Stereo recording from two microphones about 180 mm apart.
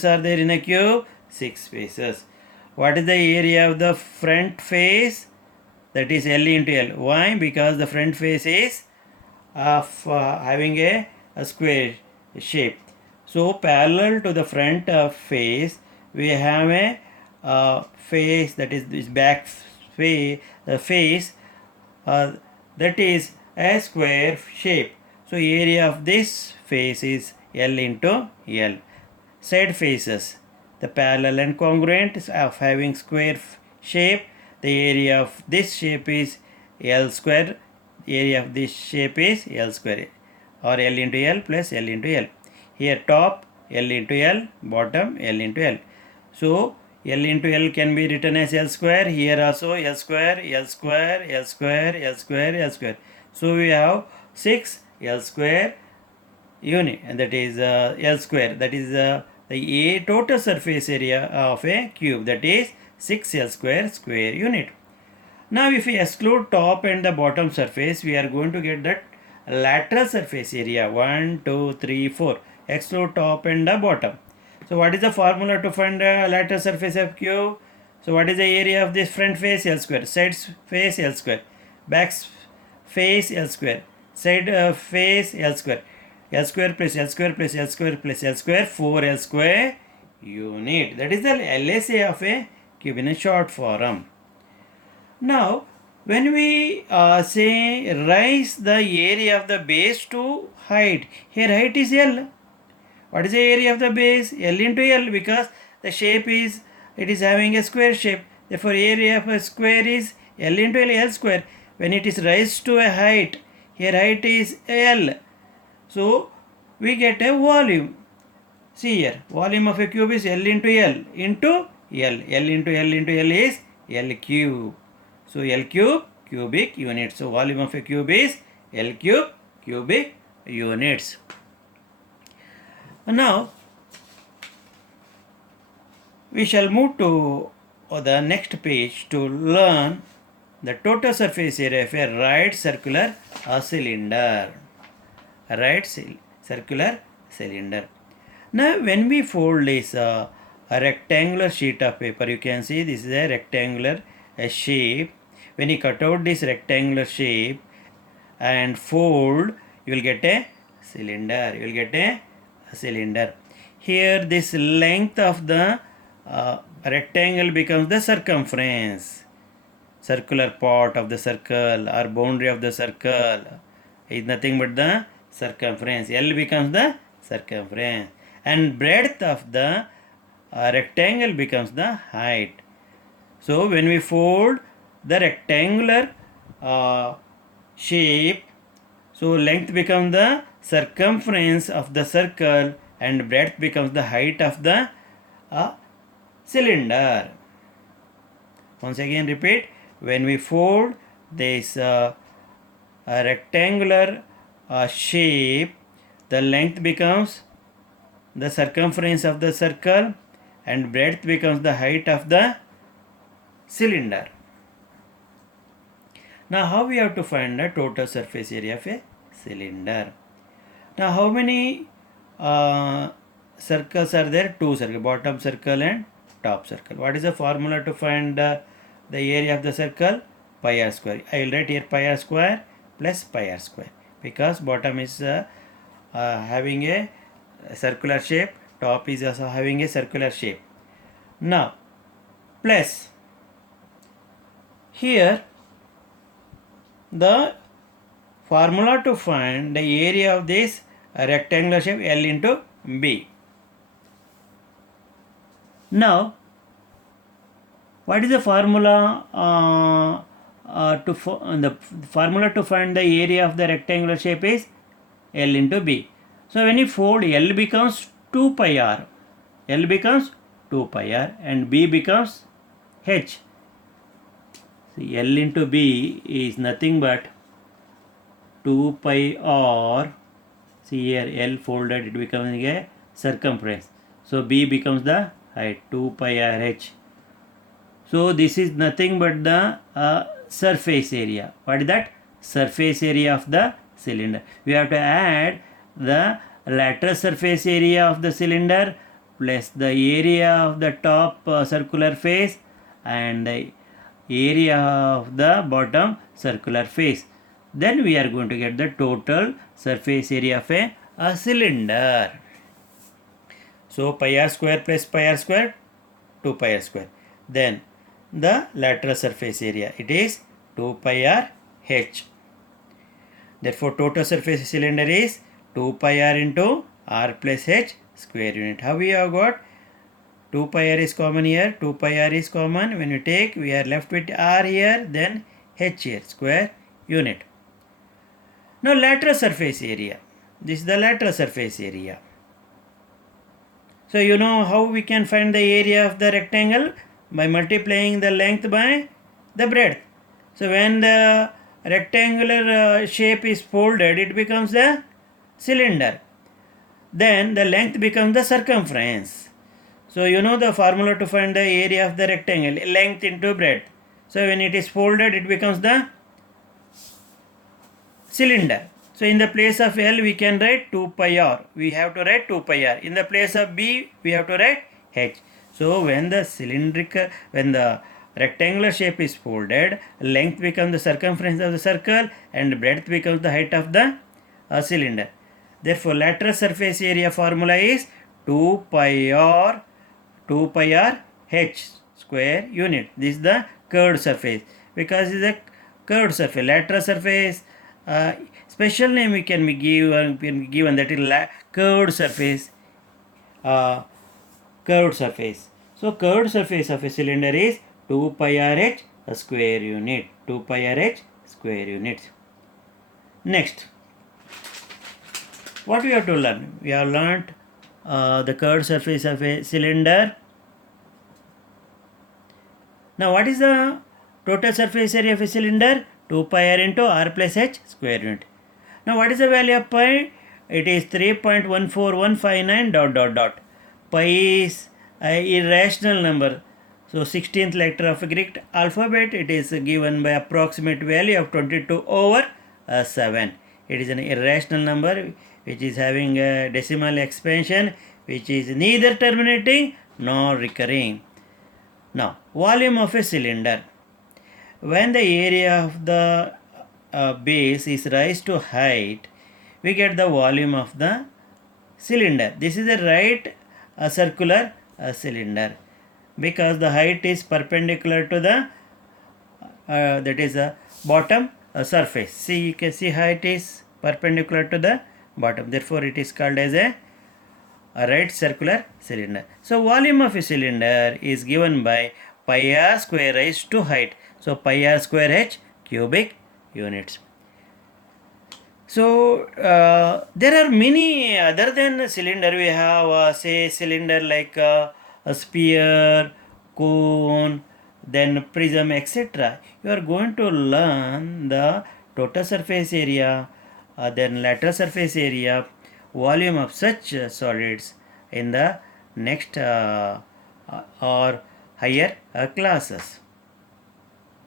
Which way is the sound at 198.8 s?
60° left (ahead or behind).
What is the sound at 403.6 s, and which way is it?
Speech, 45° left (ahead or behind).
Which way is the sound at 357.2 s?
50° left (ahead or behind).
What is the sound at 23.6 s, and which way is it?
Speech, 60° left (ahead or behind).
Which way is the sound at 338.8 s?
55° left (ahead or behind).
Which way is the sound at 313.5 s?
55° left (ahead or behind).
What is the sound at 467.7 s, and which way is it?
Speech, 45° left (ahead or behind).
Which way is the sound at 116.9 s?
55° left (ahead or behind).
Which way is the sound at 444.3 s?
55° left (ahead or behind).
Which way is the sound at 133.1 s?
55° left (ahead or behind).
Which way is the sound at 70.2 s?
55° left (ahead or behind).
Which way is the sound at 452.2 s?
50° left (ahead or behind).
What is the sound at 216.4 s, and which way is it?
Speech, 60° left (ahead or behind).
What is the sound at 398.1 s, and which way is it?
Speech, 60° left (ahead or behind).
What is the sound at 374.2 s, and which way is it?
Speech, 60° left (ahead or behind).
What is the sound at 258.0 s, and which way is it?
Speech, 55° left (ahead or behind).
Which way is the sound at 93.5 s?
60° left (ahead or behind).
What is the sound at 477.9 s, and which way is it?
Speech, 60° left (ahead or behind).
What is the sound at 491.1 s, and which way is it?
Speech, 55° left (ahead or behind).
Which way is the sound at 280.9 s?
45° left (ahead or behind).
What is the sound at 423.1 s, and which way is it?
Speech, 50° left (ahead or behind).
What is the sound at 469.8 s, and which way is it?
Speech, 50° left (ahead or behind).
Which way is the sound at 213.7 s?
60° left (ahead or behind).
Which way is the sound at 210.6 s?
55° left (ahead or behind).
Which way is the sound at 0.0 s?
55° left (ahead or behind).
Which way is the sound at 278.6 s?
50° left (ahead or behind).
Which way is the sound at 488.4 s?
60° left (ahead or behind).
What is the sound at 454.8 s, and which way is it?
Speech, 50° left (ahead or behind).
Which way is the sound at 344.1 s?
55° left (ahead or behind).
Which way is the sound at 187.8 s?
60° left (ahead or behind).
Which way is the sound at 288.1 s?
55° left (ahead or behind).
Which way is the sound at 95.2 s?
60° left (ahead or behind).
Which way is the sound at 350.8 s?
50° left (ahead or behind).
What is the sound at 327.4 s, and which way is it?
Speech, 55° left (ahead or behind).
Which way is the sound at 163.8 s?
60° left (ahead or behind).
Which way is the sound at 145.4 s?
55° left (ahead or behind).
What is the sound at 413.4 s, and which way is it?
Speech, 45° left (ahead or behind).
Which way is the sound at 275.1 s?
50° left (ahead or behind).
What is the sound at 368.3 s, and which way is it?
Speech, 55° left (ahead or behind).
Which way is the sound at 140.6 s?
55° left (ahead or behind).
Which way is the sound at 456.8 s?
45° left (ahead or behind).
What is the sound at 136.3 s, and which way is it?
Speech, 60° left (ahead or behind).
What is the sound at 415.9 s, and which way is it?
Speech, 45° left (ahead or behind).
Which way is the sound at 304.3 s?
55° left (ahead or behind).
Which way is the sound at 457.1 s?
45° left (ahead or behind).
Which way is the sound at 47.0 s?
60° left (ahead or behind).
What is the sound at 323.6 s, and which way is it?
Speech, 55° left (ahead or behind).